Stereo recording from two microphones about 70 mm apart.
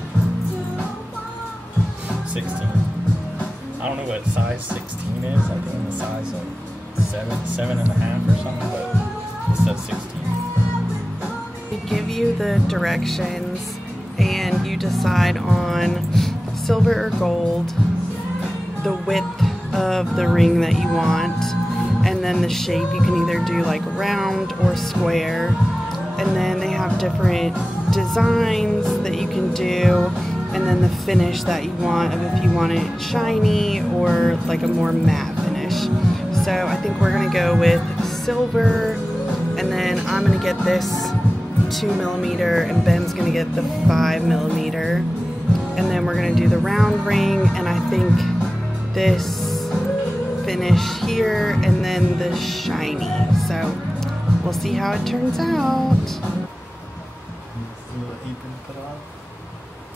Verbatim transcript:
sixteen. I don't know what size sixteen is. I think the size of seven, seven and a half or something, but it says sixteen. We give you the directions and you decide on silver or gold, the width of the ring that you want, and then the shape. You can either do like round or square, and then they have different designs that you can do, and then the finish that you want, of if you want it shiny or like a more matte finish. So I think we're gonna go with silver, and then I'm gonna get this two millimeter and Ben's gonna get the five millimeter, and then we're gonna do the round ring, and I think this finish here, and then the shiny. So we'll see how it turns out.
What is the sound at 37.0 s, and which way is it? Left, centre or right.
Speech, centre.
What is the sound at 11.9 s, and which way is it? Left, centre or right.
Music, centre.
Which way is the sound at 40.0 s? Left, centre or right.
Centre.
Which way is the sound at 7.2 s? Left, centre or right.
Centre.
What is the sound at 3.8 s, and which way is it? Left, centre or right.
Speech, centre.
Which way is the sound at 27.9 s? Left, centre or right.
Centre.